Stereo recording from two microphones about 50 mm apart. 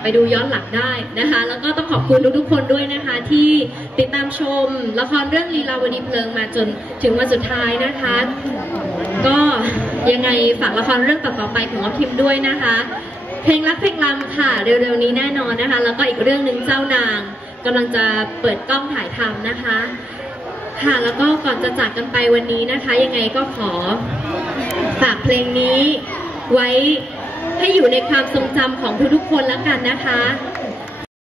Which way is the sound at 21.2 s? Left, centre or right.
Right.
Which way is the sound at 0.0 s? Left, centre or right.
Right.